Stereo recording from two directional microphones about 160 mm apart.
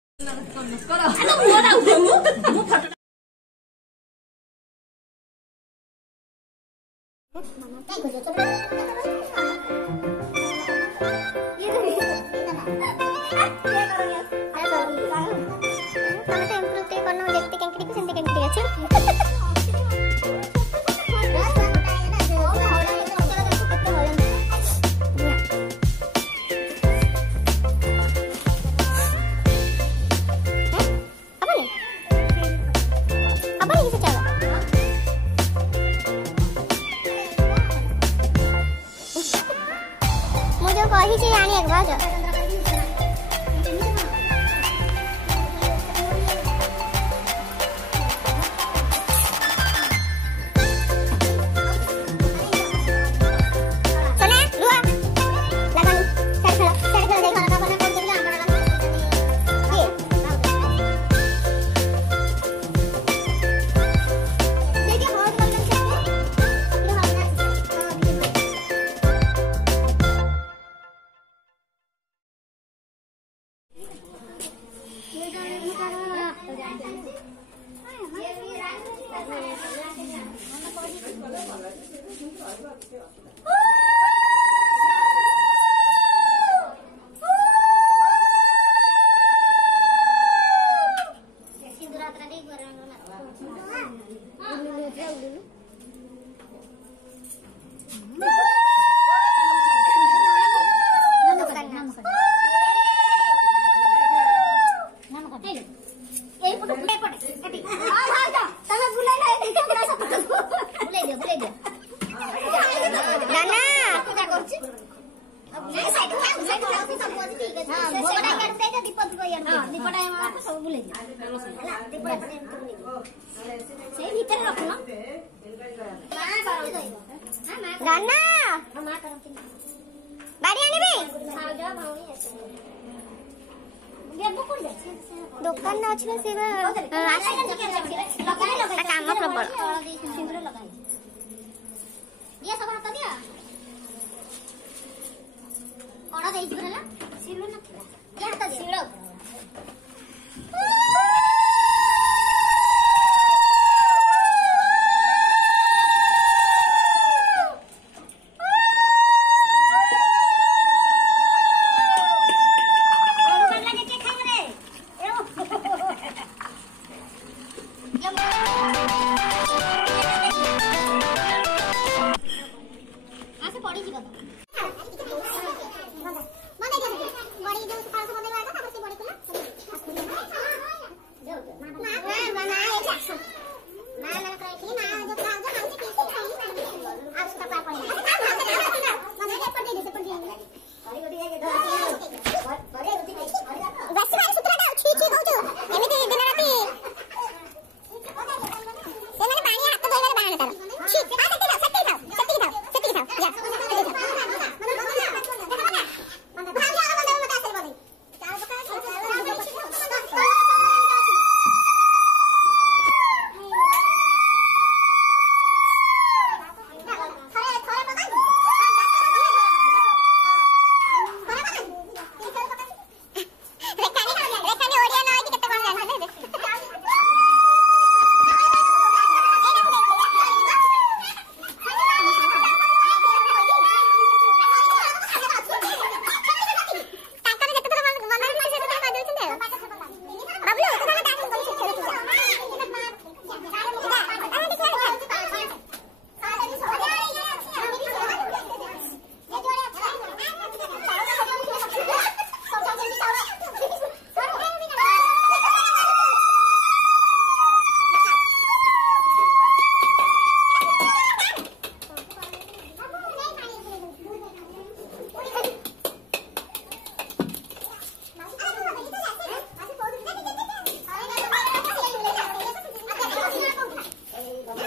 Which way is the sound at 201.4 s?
45° left (ahead or behind).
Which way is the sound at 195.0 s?
50° left (ahead or behind).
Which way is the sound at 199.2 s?
40° left (ahead or behind).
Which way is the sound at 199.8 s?
25° left (ahead or behind).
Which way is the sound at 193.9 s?
30° left (ahead or behind).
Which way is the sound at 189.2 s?
25° left (ahead or behind).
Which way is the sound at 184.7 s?
25° right (ahead or behind).